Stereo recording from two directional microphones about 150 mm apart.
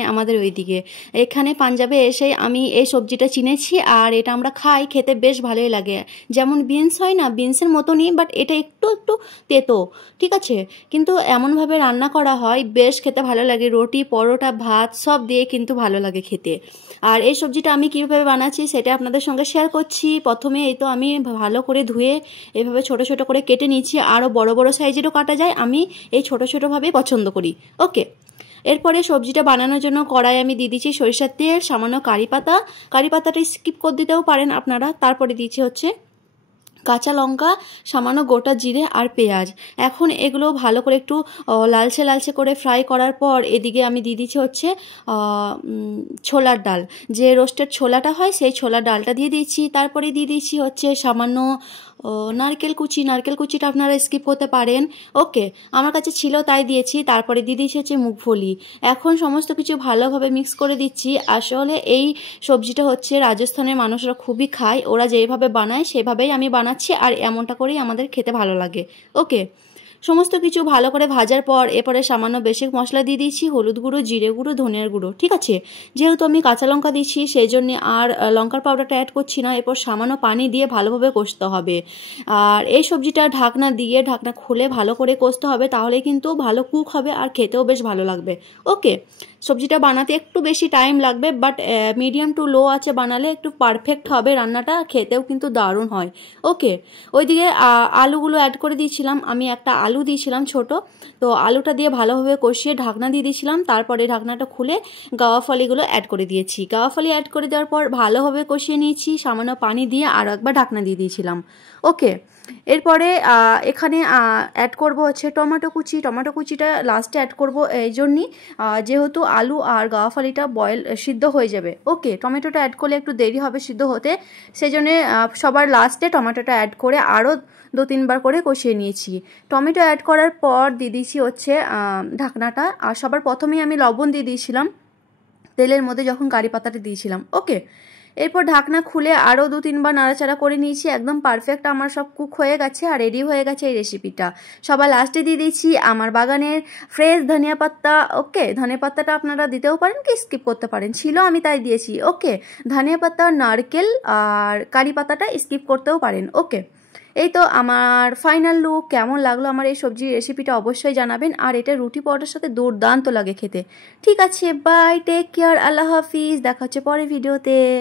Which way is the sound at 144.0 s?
25° left (ahead or behind).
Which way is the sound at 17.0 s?
45° left (ahead or behind).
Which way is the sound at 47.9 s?
50° left (ahead or behind).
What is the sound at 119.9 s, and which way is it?
A woman's voice, 35° left (ahead or behind).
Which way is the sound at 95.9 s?
35° left (ahead or behind).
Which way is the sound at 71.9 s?
50° left (ahead or behind).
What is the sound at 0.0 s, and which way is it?
A woman's voice, 55° left (ahead or behind).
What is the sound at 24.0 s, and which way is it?
Speech, 45° left (ahead or behind).